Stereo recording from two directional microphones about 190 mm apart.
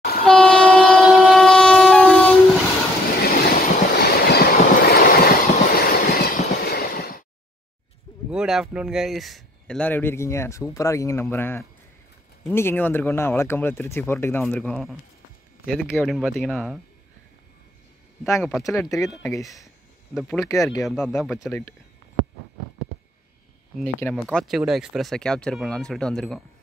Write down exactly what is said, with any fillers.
Good afternoon guys, எல்லோரும் எப்படி இருக்கீங்க? சூப்பராக இருக்கீங்கன்னு நம்புகிறேன். இன்றைக்கி எங்கே வந்திருக்கோன்னா வழக்கம் போல் திருச்சி ஃபோர்ட்டுக்கு தான் வந்திருக்கோம். எதுக்கு அப்படின்னு பார்த்தீங்கன்னா, இதான் அங்கே பச்சை லைட் தெரியுது கைஸ், இந்த புழுக்கையாக இருக்குது, அந்த அதுதான் பச்சை லைட்டு. இன்றைக்கி நம்ம காச்சிகுடா எக்ஸ்பிரஸை கேப்சர் பண்ணலான்னு சொல்லிட்டு வந்திருக்கோம்.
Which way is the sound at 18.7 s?
15° left (ahead or behind).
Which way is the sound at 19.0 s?
Centre (ahead or behind).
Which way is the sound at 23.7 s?
5° left (ahead or behind).